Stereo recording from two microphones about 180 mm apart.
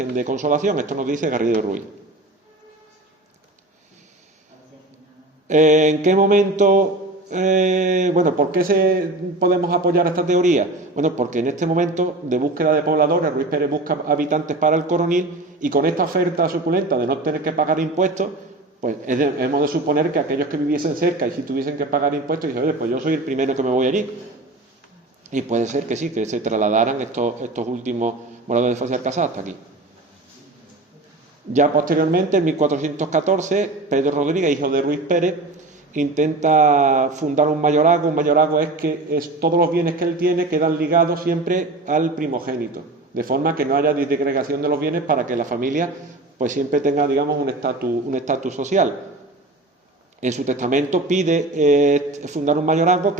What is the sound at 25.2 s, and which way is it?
Speech, 40° right (ahead or behind).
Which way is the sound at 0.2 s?
45° right (ahead or behind).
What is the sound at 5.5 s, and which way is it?
Speech, 40° right (ahead or behind).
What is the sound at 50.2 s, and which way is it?
Speech, 40° right (ahead or behind).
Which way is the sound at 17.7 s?
45° right (ahead or behind).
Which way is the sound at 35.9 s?
45° right (ahead or behind).